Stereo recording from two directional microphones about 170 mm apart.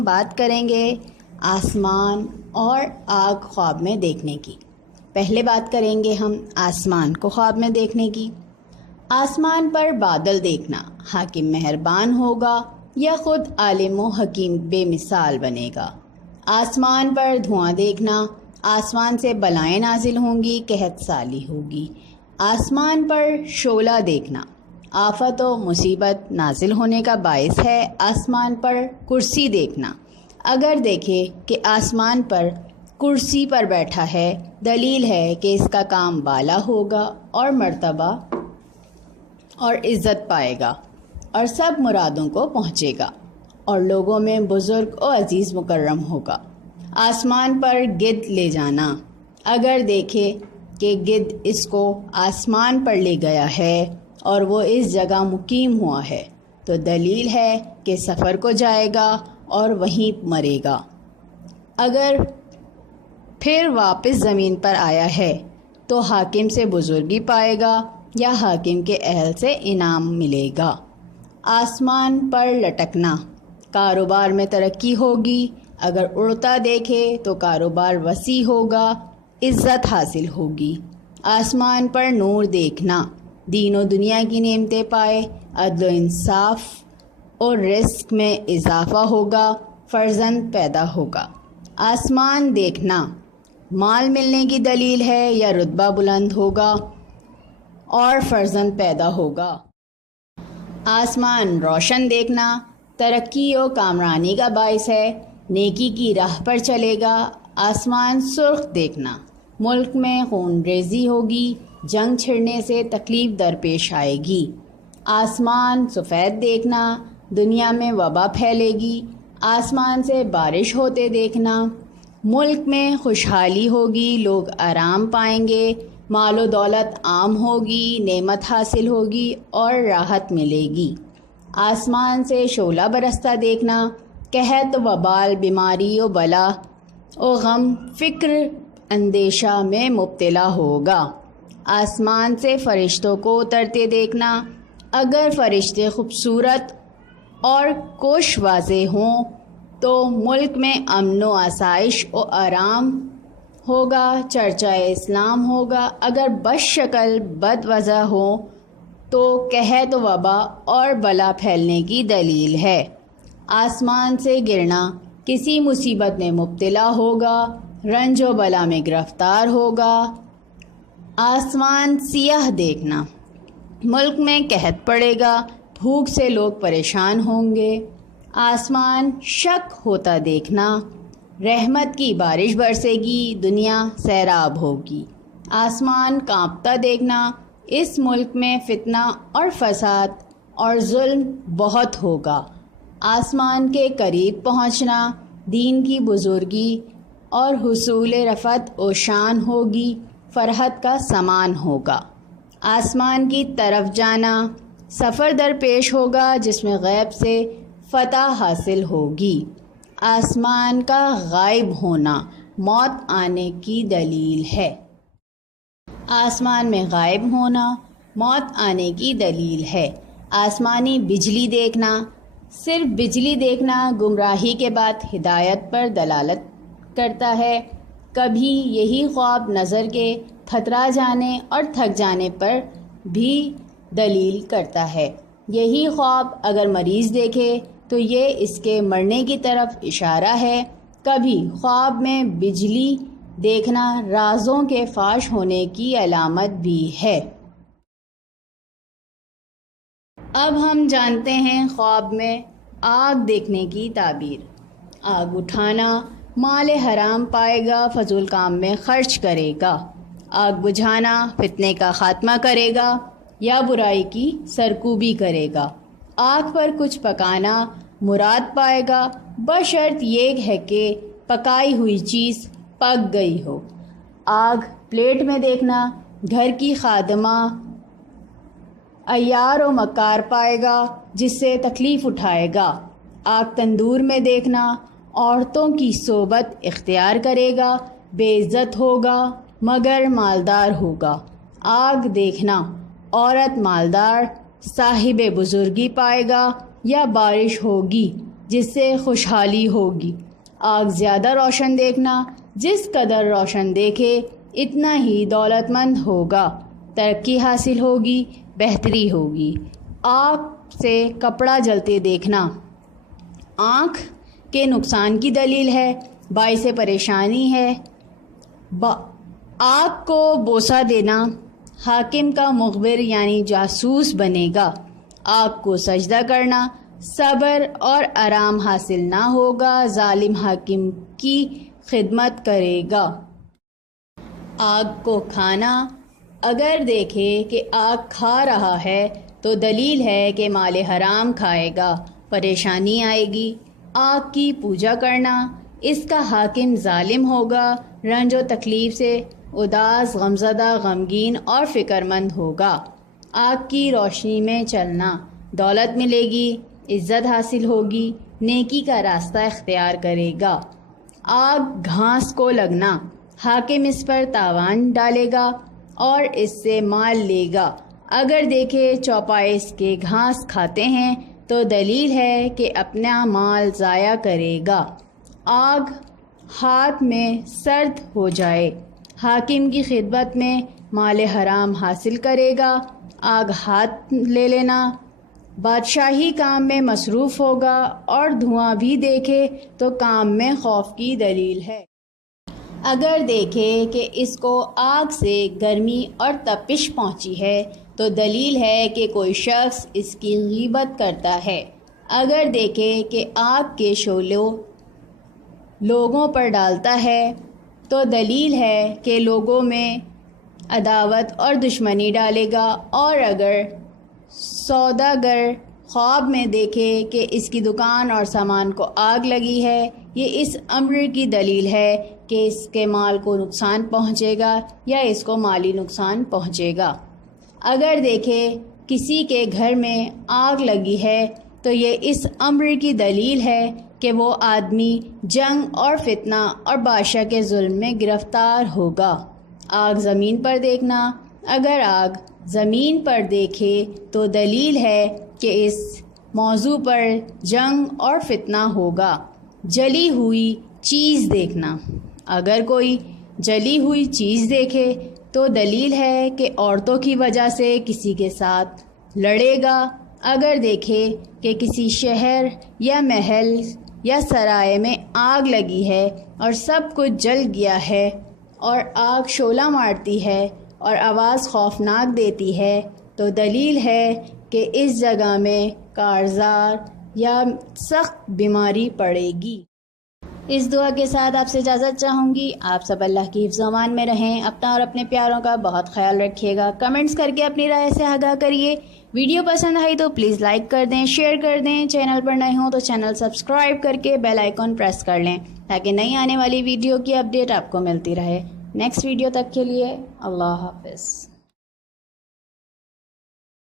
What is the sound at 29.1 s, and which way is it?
A woman's voice, 60° left (ahead or behind).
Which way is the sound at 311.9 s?
55° left (ahead or behind).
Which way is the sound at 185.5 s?
35° left (ahead or behind).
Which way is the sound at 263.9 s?
35° left (ahead or behind).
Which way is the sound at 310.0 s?
35° left (ahead or behind).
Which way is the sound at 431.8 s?
40° left (ahead or behind).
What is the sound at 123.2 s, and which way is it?
A woman's voice, 60° left (ahead or behind).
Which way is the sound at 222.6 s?
30° left (ahead or behind).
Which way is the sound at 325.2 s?
40° left (ahead or behind).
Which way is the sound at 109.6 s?
30° left (ahead or behind).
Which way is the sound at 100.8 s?
40° left (ahead or behind).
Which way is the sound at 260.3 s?
40° left (ahead or behind).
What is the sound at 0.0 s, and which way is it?
A woman's voice, 60° left (ahead or behind).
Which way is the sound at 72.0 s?
40° left (ahead or behind).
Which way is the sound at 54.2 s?
35° left (ahead or behind).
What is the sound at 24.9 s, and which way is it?
Speech, 30° left (ahead or behind).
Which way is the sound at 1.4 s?
40° left (ahead or behind).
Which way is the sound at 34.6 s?
45° left (ahead or behind).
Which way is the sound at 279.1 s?
25° left (ahead or behind).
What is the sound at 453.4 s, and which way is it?
A woman's voice, 45° left (ahead or behind).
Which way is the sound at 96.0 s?
55° left (ahead or behind).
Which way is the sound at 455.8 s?
55° left (ahead or behind).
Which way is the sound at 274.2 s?
15° left (ahead or behind).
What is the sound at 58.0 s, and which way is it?
Speech, 55° left (ahead or behind).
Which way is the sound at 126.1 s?
35° left (ahead or behind).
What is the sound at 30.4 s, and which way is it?
Speech, 40° left (ahead or behind).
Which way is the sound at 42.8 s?
50° left (ahead or behind).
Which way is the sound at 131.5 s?
35° left (ahead or behind).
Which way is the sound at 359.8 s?
55° left (ahead or behind).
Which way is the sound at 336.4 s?
40° left (ahead or behind).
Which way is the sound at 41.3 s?
35° left (ahead or behind).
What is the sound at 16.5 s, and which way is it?
A woman's voice, 35° left (ahead or behind).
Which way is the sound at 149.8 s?
40° left (ahead or behind).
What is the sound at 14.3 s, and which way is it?
A woman's voice, 50° left (ahead or behind).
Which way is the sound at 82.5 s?
55° left (ahead or behind).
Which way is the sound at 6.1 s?
50° left (ahead or behind).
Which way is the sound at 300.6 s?
35° left (ahead or behind).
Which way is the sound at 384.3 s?
55° left (ahead or behind).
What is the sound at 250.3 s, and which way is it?
A woman's voice, 40° left (ahead or behind).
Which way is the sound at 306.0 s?
55° left (ahead or behind).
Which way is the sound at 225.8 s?
30° left (ahead or behind).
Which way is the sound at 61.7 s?
40° left (ahead or behind).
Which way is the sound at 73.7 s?
40° left (ahead or behind).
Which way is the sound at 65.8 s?
40° left (ahead or behind).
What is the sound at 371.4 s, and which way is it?
A woman's voice, 40° left (ahead or behind).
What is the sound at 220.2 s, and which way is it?
A woman's voice, 35° left (ahead or behind).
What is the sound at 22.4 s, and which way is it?
A woman's voice, 35° left (ahead or behind).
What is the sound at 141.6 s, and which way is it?
A woman's voice, 45° left (ahead or behind).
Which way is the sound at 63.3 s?
55° left (ahead or behind).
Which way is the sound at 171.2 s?
35° left (ahead or behind).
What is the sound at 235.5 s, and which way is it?
A woman's voice, 25° left (ahead or behind).